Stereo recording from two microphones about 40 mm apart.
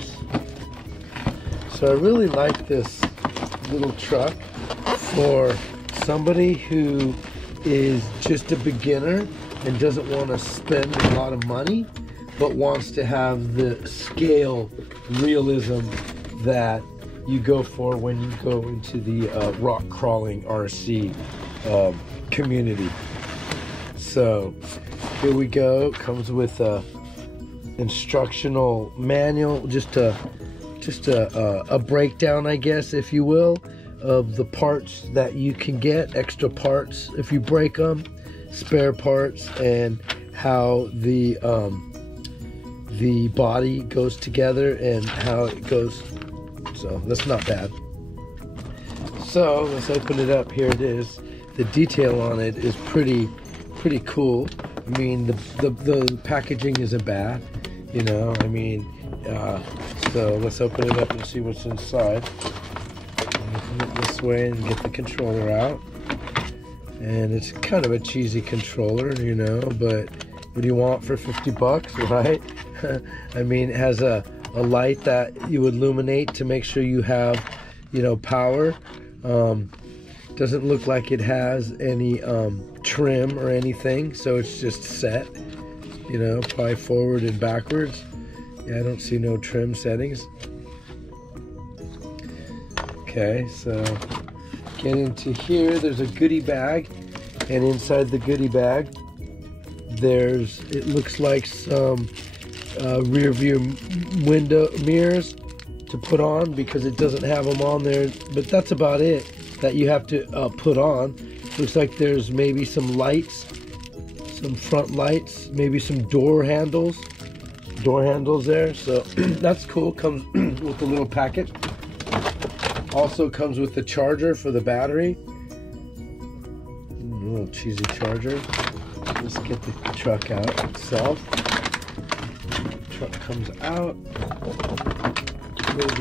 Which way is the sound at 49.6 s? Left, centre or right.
Left.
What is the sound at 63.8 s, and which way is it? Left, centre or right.
Speech, left.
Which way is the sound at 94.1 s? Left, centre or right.
Left.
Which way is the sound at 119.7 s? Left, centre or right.
Left.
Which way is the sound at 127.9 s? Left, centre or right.
Left.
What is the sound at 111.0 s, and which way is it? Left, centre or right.
Music, centre.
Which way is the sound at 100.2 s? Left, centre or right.
Left.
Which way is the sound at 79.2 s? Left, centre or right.
Left.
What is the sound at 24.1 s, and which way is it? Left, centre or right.
Speech, left.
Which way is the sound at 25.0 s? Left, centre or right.
Left.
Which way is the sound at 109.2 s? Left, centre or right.
Left.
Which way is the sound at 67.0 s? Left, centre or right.
Left.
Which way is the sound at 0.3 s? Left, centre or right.
Left.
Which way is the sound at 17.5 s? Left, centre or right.
Left.